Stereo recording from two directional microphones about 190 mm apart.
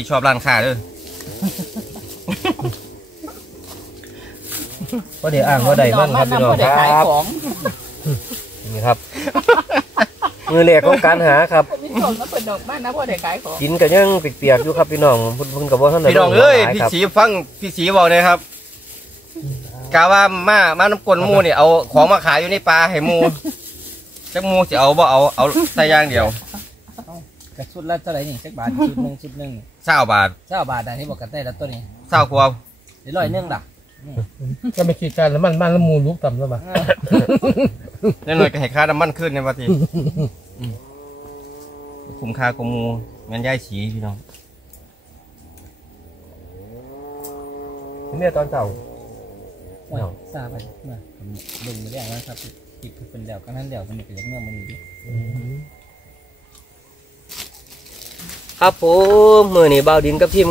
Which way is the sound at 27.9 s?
15° right (ahead or behind).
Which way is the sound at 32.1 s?
Centre (ahead or behind).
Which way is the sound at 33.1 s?
15° right (ahead or behind).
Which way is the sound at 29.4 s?
Centre (ahead or behind).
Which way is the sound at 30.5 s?
15° right (ahead or behind).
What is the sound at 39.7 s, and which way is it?
Speech, 10° left (ahead or behind).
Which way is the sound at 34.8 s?
5° left (ahead or behind).